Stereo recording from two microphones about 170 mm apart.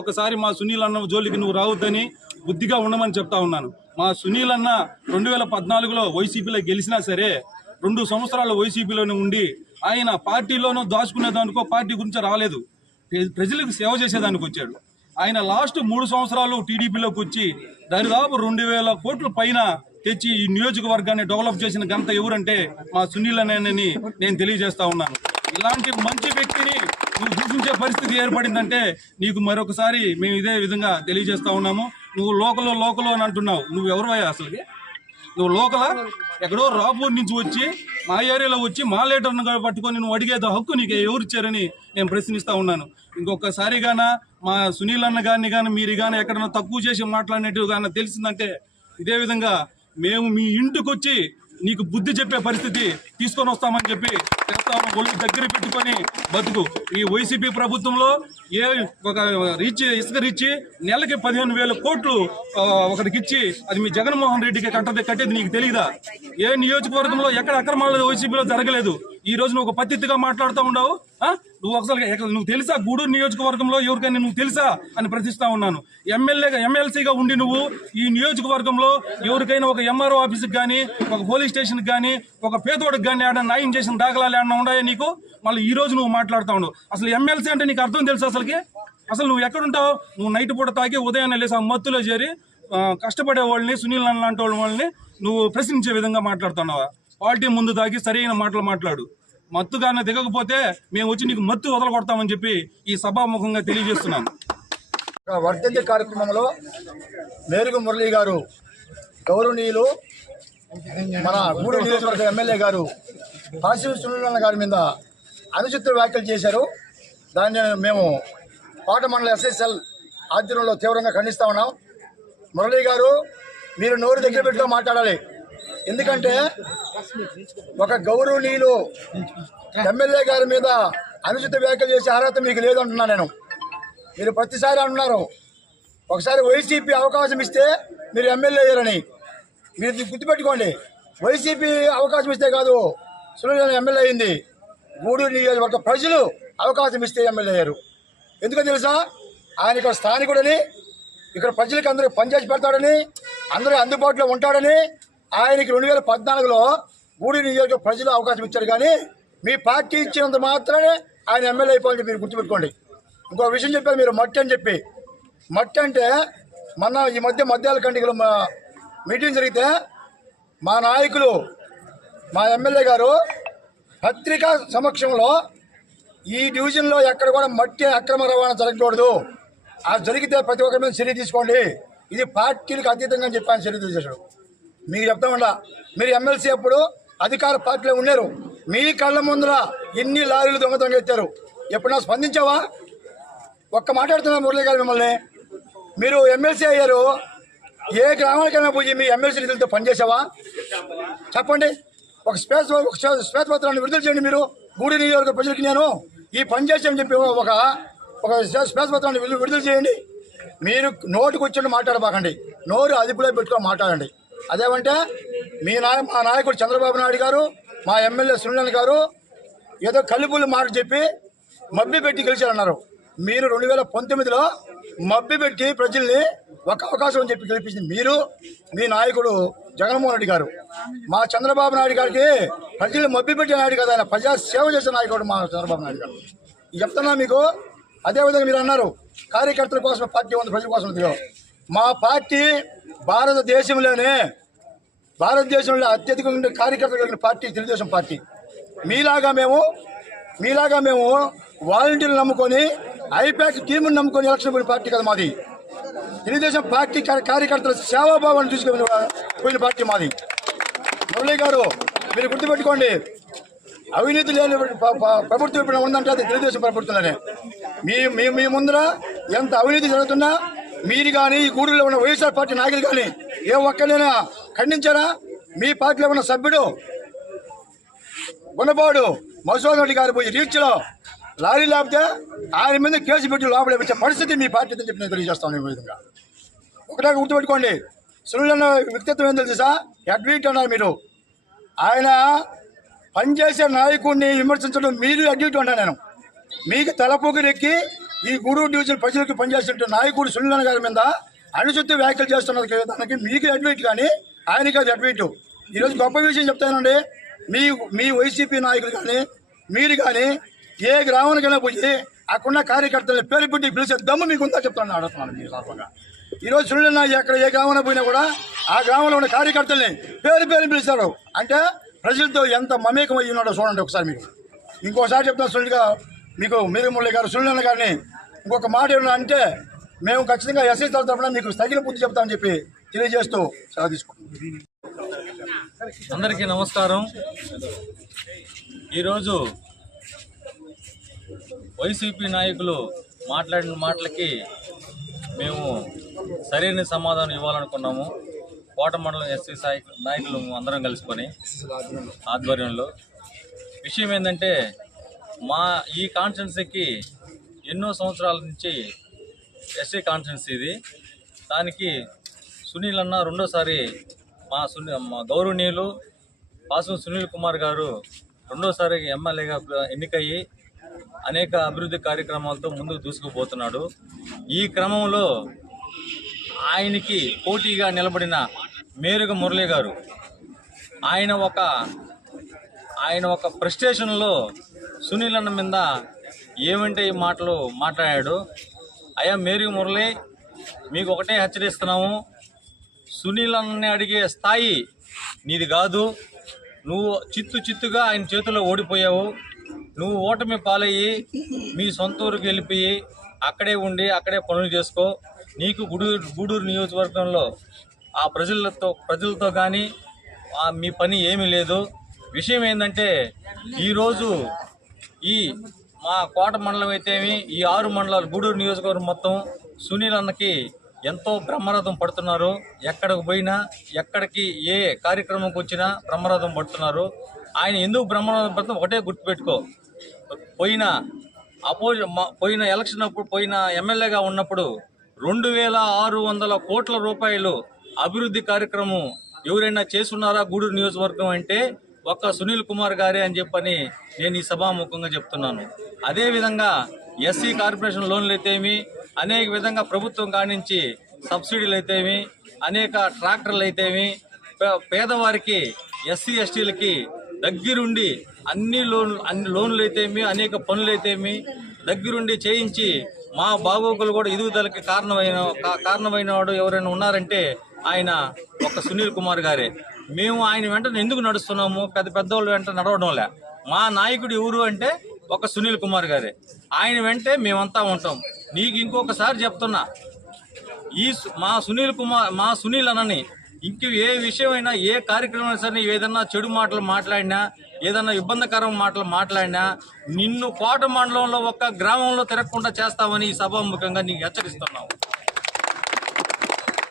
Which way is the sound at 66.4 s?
5° right (ahead or behind).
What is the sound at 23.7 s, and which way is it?
A man's voice, 35° left (ahead or behind).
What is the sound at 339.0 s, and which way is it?
A man's voice, 5° right (ahead or behind).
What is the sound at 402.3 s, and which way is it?
A man's voice, centre (ahead or behind).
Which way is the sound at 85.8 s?
5° right (ahead or behind).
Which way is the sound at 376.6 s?
Centre (ahead or behind).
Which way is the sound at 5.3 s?
30° left (ahead or behind).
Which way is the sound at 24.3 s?
5° right (ahead or behind).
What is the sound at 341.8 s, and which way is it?
A man's voice, centre (ahead or behind).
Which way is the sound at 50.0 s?
30° left (ahead or behind).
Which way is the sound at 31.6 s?
5° right (ahead or behind).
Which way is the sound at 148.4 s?
Centre (ahead or behind).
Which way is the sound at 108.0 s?
Centre (ahead or behind).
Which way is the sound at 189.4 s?
Centre (ahead or behind).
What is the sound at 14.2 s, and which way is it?
A man's voice, centre (ahead or behind).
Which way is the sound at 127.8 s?
Centre (ahead or behind).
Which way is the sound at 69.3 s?
5° right (ahead or behind).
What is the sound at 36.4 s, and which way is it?
A man's voice, 30° left (ahead or behind).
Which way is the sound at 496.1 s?
30° right (ahead or behind).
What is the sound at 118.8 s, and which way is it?
A man's voice, centre (ahead or behind).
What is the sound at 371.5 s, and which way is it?
A man's voice, centre (ahead or behind).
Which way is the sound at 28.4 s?
5° right (ahead or behind).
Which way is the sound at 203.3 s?
Centre (ahead or behind).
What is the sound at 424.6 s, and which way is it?
A man's voice, centre (ahead or behind).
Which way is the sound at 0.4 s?
35° left (ahead or behind).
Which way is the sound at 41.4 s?
30° left (ahead or behind).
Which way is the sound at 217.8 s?
Centre (ahead or behind).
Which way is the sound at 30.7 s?
30° left (ahead or behind).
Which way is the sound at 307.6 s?
Centre (ahead or behind).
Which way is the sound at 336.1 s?
5° right (ahead or behind).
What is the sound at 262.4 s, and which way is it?
A man's voice, centre (ahead or behind).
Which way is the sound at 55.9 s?
35° left (ahead or behind).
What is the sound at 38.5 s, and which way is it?
A man's voice, centre (ahead or behind).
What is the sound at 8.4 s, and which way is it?
A man's voice, 30° left (ahead or behind).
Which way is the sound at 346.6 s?
5° right (ahead or behind).